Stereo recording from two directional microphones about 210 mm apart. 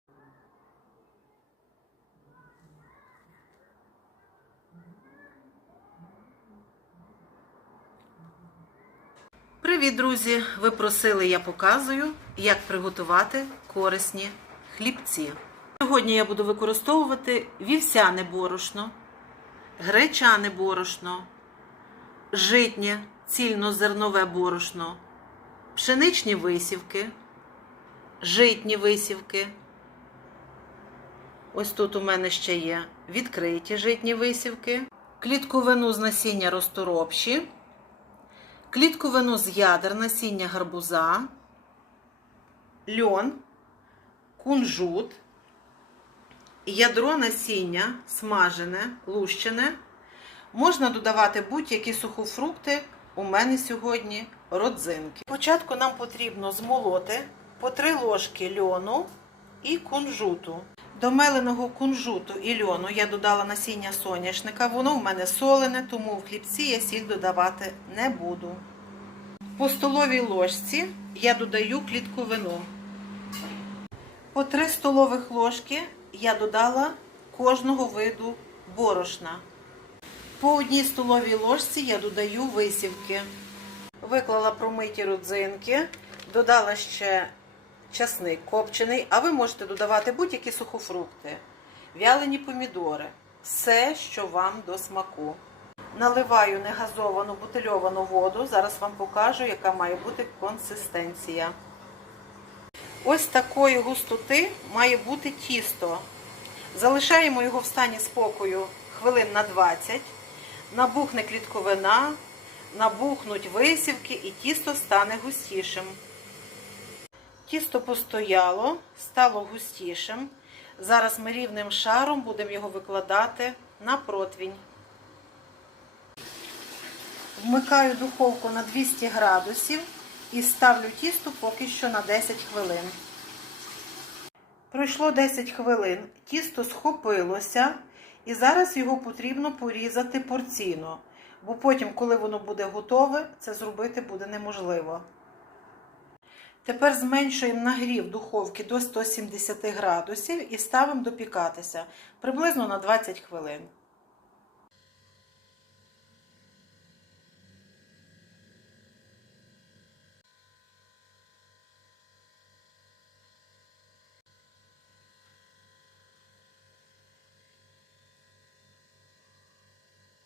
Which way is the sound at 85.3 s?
15° left (ahead or behind).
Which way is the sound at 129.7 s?
10° left (ahead or behind).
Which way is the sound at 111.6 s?
10° left (ahead or behind).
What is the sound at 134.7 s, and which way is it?
A woman's voice, 10° left (ahead or behind).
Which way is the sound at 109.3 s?
10° left (ahead or behind).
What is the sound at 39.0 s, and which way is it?
A woman's voice, 15° right (ahead or behind).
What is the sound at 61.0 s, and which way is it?
Speech, centre (ahead or behind).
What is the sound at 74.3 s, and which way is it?
Speech, centre (ahead or behind).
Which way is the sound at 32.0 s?
25° right (ahead or behind).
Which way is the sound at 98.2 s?
15° left (ahead or behind).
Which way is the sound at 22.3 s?
10° right (ahead or behind).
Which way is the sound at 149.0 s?
10° left (ahead or behind).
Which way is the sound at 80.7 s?
15° left (ahead or behind).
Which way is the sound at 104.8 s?
Centre (ahead or behind).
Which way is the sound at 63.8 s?
Centre (ahead or behind).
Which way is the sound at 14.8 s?
20° right (ahead or behind).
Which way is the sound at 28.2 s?
20° right (ahead or behind).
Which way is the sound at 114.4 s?
5° left (ahead or behind).